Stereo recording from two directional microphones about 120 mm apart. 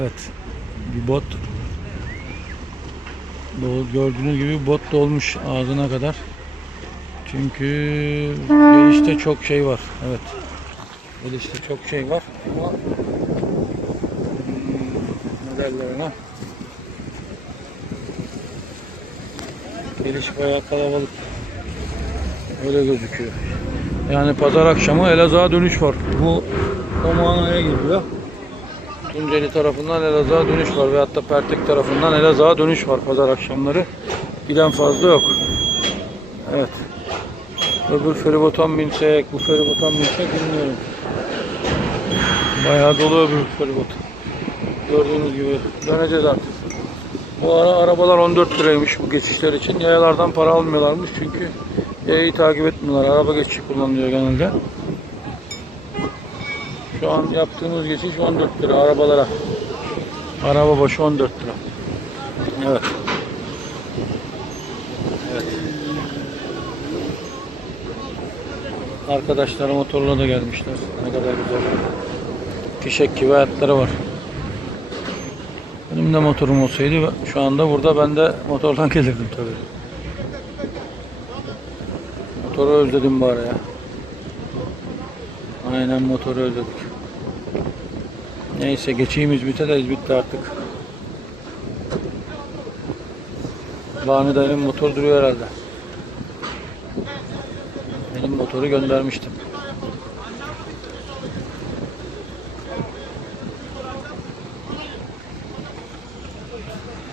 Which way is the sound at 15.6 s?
30° right (ahead or behind).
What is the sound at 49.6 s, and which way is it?
Speech, 45° left (ahead or behind).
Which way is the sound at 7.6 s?
Centre (ahead or behind).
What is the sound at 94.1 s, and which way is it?
Speech, 10° right (ahead or behind).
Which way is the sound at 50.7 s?
25° left (ahead or behind).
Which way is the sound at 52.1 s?
30° left (ahead or behind).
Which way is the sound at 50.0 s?
10° left (ahead or behind).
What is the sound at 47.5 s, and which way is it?
Speech, 40° left (ahead or behind).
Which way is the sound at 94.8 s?
15° left (ahead or behind).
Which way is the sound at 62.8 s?
10° right (ahead or behind).